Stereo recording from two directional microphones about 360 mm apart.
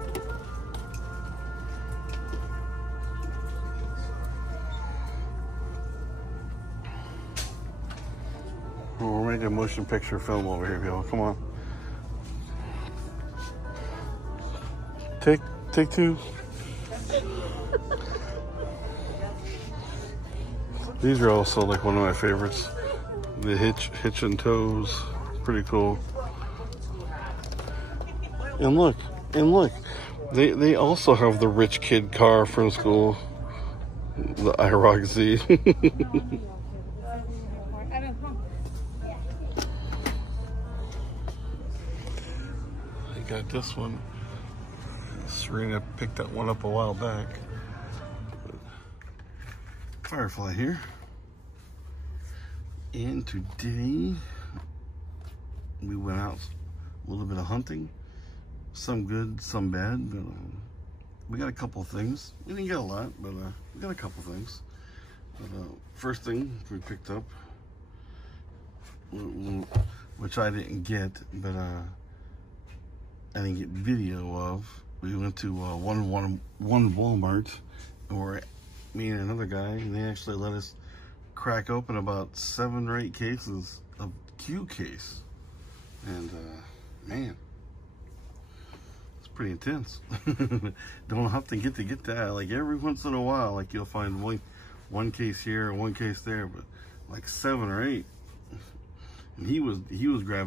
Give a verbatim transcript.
Oh, we're making a motion picture film over here, people. Come on. Take, take two. These are also like one of my favorites. The hitch, hitch and toes, pretty cool. And look, and look, they they also have the rich kid car from school, the I ROC Z. I got this one. Serena picked that one up a while back. Firefly here. And today we went out a little bit of hunting. Some good, some bad, but um, we got a couple of things. We didn't get a lot, but uh, we got a couple of things. But, uh, first thing we picked up, which I didn't get, but uh, I didn't get video of. We went to uh, one, one, one Walmart, or me and another guy, and they actually let us crack open about seven or eight cases of Q case. And uh, man, it's pretty intense. Don't have to get to get that. Like every once in a while, like you'll find one, one case here and one case there, but like seven or eight. And he was he was grabbing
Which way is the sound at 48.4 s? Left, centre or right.
Centre.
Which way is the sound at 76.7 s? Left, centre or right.
Centre.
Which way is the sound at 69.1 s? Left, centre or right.
Centre.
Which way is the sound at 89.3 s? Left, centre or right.
Centre.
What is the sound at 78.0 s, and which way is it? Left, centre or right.
Speech, centre.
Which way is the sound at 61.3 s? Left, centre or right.
Centre.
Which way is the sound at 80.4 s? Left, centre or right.
Centre.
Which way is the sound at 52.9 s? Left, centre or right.
Centre.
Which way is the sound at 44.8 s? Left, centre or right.
Centre.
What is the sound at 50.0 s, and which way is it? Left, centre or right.
Speech, centre.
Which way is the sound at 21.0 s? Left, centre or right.
Centre.